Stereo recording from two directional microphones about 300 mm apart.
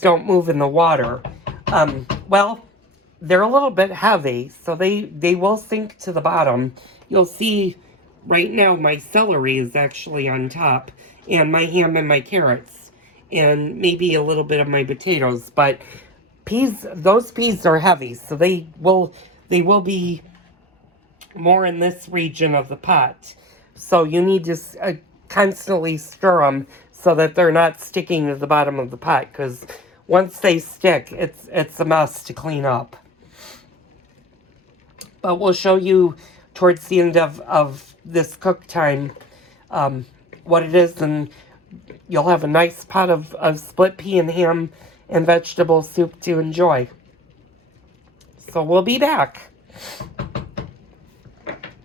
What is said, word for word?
don't move in the water. Um, well, they're a little bit heavy, so they, they will sink to the bottom. You'll see right now my celery is actually on top, and my ham and my carrots, and maybe a little bit of my potatoes, but peas, those peas are heavy, so they will, they will be more in this region of the pot. So you need to uh, constantly stir them so that they're not sticking to the bottom of the pot, because once they stick, it's it's a mess to clean up. But we'll show you towards the end of, of this cook time um, what it is, and you'll have a nice pot of, of split pea and ham and vegetable soup to enjoy. So we'll be back.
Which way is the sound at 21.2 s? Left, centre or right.
Right.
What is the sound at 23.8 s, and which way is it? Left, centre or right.
A woman's voice, centre.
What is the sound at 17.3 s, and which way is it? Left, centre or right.
A woman's voice, centre.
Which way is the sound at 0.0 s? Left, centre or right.
Centre.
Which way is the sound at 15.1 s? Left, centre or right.
Centre.